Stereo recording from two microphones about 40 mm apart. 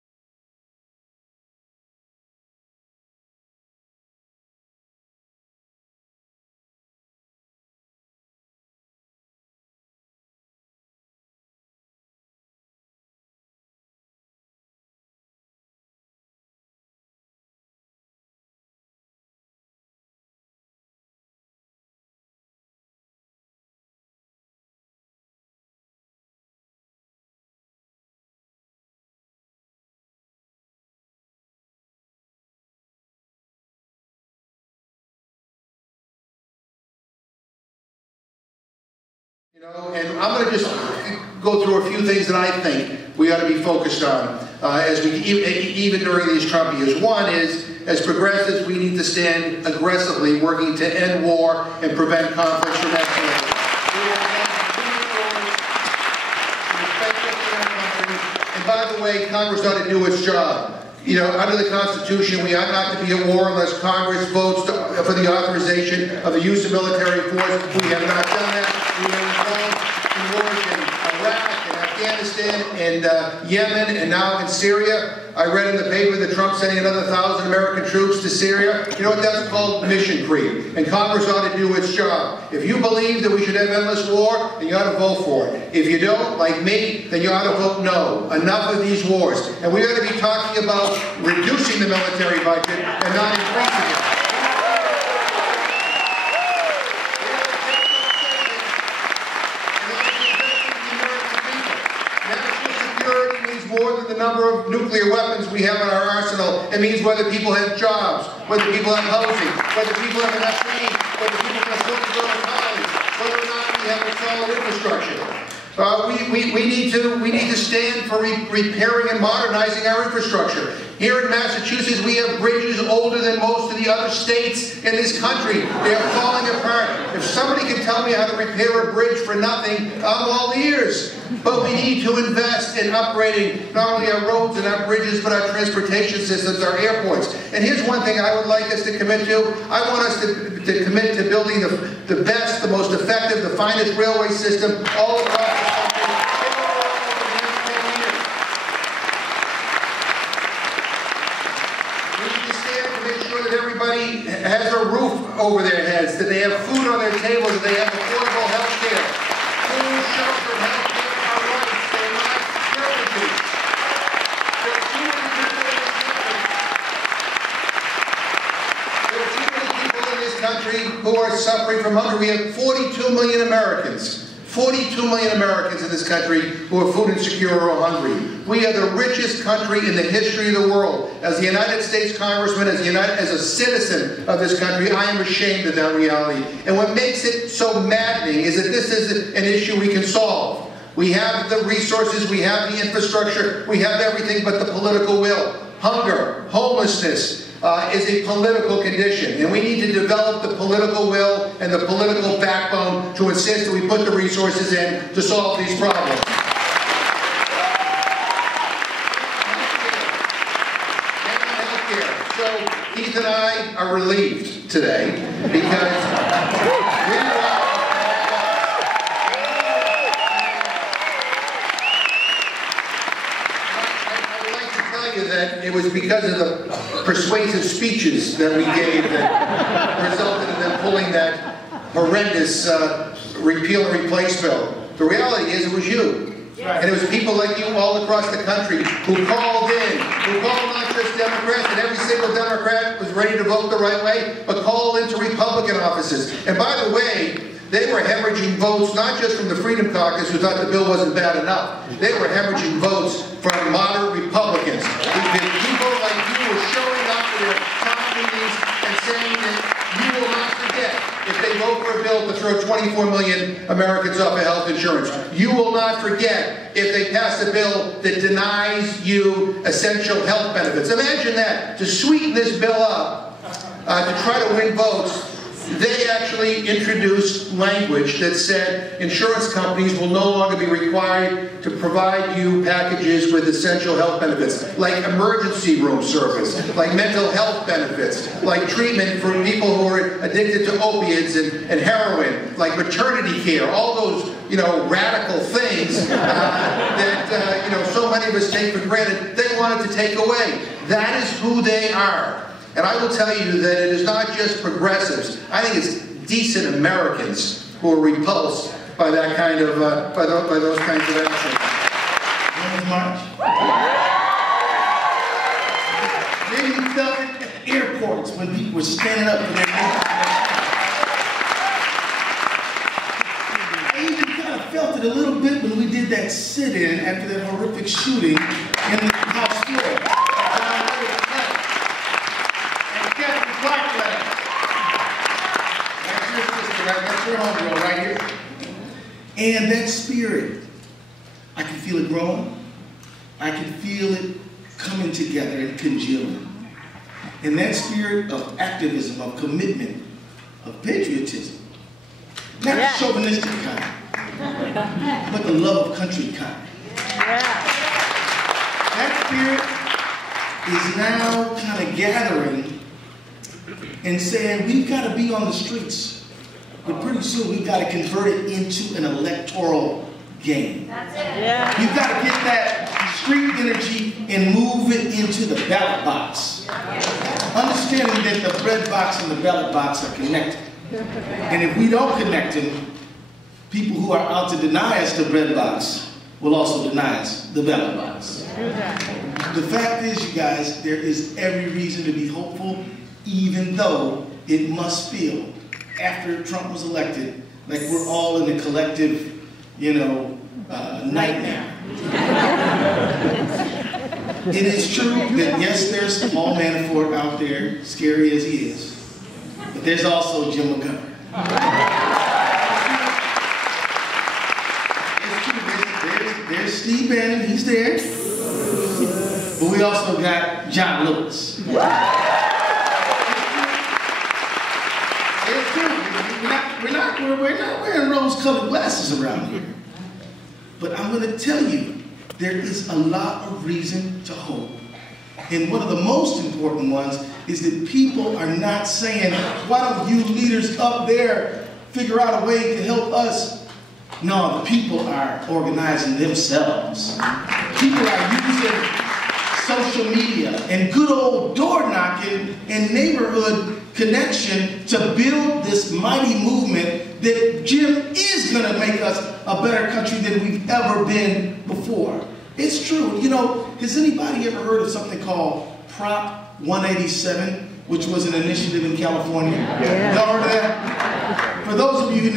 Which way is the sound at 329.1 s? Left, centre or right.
Left.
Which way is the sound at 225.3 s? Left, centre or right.
Centre.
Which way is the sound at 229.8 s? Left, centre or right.
Centre.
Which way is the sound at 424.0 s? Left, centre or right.
Centre.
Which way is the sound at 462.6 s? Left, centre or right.
Centre.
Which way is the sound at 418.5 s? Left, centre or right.
Centre.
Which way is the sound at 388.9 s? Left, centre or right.
Centre.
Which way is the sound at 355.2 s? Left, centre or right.
Centre.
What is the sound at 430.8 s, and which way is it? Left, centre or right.
A man's voice, centre.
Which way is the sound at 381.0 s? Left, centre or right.
Centre.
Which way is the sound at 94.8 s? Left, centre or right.
Centre.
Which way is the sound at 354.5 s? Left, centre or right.
Centre.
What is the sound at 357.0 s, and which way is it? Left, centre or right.
Applause, centre.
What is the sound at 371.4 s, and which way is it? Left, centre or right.
Speech, left.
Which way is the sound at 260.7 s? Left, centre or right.
Centre.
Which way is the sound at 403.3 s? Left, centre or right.
Left.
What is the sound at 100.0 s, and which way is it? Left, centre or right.
Applause, centre.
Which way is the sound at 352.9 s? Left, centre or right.
Centre.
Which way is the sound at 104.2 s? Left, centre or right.
Centre.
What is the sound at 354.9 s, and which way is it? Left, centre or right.
Speech, centre.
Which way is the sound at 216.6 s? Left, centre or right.
Centre.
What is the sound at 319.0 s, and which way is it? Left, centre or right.
A man's voice, centre.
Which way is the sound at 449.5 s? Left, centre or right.
Centre.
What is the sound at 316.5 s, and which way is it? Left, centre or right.
Applause, centre.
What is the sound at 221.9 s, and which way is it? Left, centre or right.
Applause, centre.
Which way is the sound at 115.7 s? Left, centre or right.
Centre.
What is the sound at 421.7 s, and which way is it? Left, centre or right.
Applause, centre.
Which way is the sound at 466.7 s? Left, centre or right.
Centre.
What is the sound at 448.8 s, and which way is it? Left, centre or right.
Applause, centre.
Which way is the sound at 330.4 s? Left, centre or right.
Centre.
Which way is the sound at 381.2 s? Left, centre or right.
Centre.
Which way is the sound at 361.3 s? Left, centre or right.
Centre.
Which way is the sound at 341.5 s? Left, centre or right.
Centre.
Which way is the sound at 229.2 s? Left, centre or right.
Right.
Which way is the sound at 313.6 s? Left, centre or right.
Centre.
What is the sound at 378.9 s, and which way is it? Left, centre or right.
A man's voice, centre.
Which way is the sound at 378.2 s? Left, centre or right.
Centre.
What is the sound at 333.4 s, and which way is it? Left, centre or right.
Applause, centre.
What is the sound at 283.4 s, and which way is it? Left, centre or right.
A man's voice, centre.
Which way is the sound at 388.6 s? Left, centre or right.
Left.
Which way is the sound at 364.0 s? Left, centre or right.
Centre.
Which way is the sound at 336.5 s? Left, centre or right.
Centre.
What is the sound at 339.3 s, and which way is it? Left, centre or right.
A man's voice, centre.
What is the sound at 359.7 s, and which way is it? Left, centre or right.
Applause, centre.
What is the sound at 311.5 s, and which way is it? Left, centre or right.
Applause, centre.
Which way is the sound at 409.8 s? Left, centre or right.
Centre.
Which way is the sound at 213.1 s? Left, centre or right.
Centre.